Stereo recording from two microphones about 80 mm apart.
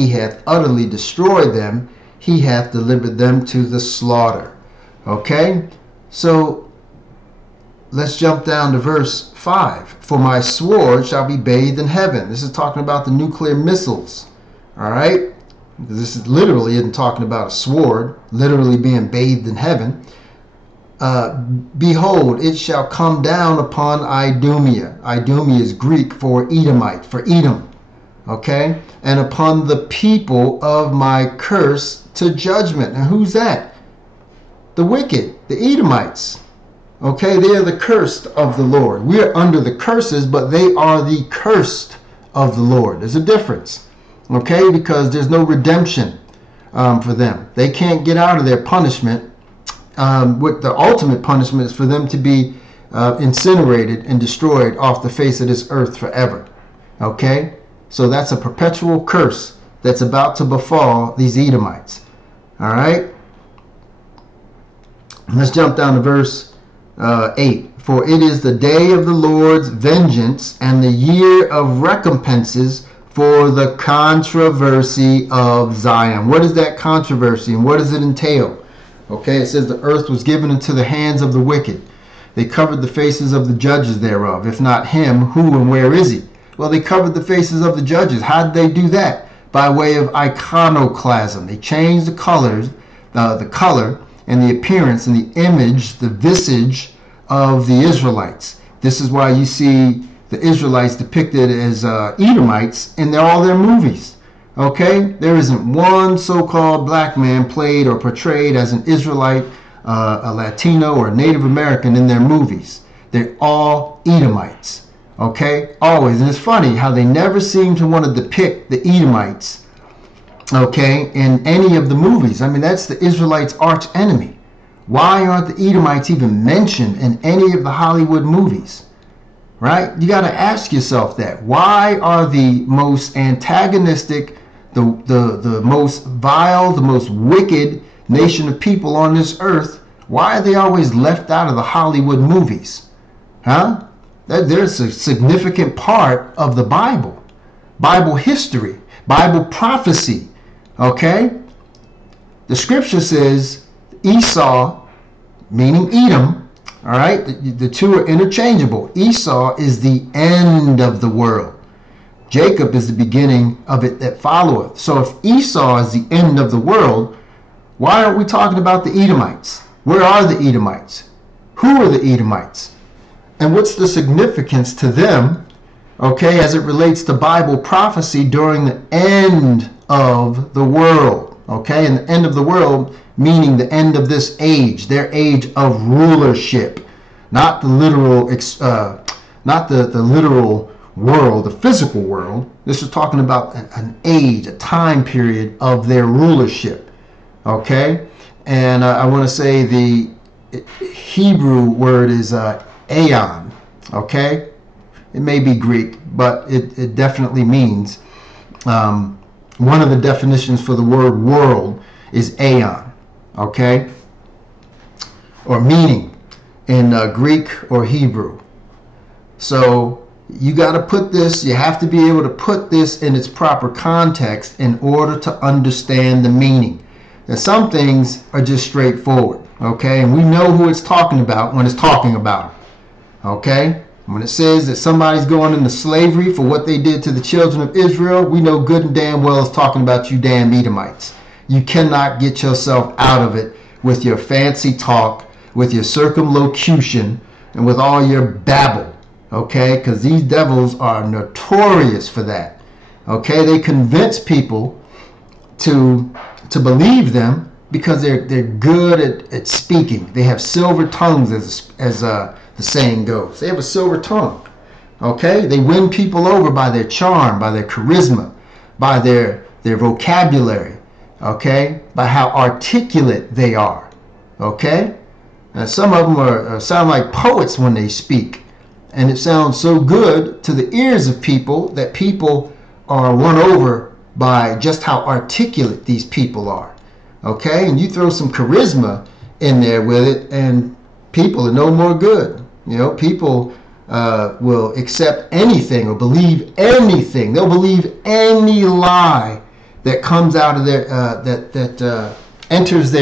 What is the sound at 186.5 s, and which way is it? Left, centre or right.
Speech, centre.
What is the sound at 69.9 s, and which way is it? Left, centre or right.
Speech, centre.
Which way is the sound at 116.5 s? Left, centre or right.
Centre.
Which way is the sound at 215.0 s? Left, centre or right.
Centre.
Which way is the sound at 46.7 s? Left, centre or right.
Centre.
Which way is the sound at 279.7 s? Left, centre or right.
Centre.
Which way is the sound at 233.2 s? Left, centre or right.
Centre.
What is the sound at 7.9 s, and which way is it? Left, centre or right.
Speech, centre.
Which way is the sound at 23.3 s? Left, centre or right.
Centre.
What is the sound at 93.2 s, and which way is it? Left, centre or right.
Speech, centre.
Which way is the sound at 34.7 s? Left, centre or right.
Centre.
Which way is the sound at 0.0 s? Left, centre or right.
Centre.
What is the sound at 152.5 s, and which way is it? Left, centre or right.
Speech, centre.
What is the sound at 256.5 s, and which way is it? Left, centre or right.
A man's voice, centre.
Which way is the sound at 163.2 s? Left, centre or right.
Centre.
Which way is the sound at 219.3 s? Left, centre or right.
Centre.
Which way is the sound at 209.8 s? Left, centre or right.
Centre.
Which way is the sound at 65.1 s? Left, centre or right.
Centre.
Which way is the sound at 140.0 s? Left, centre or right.
Centre.